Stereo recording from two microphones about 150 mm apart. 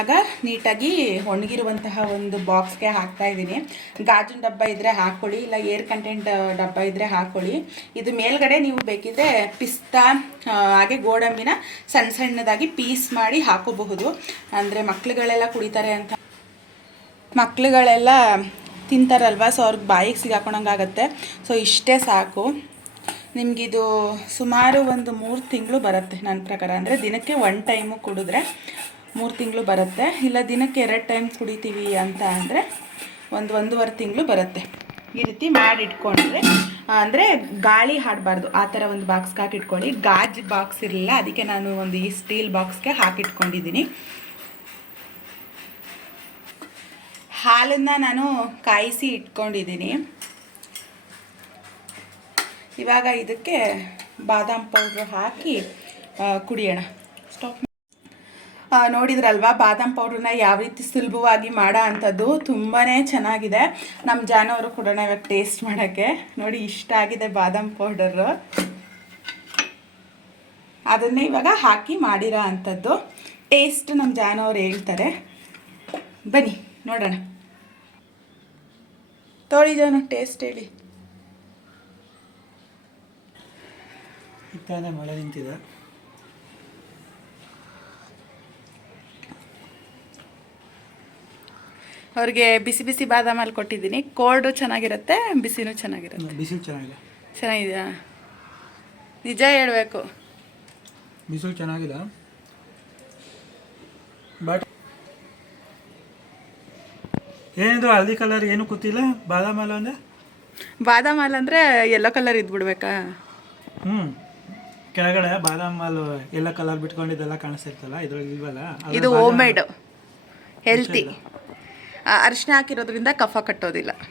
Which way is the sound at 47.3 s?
50° right (ahead or behind).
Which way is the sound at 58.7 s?
50° right (ahead or behind).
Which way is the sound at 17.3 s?
40° right (ahead or behind).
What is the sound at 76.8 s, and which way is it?
Speech, 45° right (ahead or behind).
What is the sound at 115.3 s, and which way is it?
A woman's voice, 25° right (ahead or behind).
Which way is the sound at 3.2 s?
60° right (ahead or behind).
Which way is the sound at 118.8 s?
20° right (ahead or behind).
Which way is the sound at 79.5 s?
10° right (ahead or behind).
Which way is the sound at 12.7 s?
90° right.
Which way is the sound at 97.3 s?
10° right (ahead or behind).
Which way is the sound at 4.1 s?
80° right.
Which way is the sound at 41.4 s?
70° right (ahead or behind).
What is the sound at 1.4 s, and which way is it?
Speech, 65° right (ahead or behind).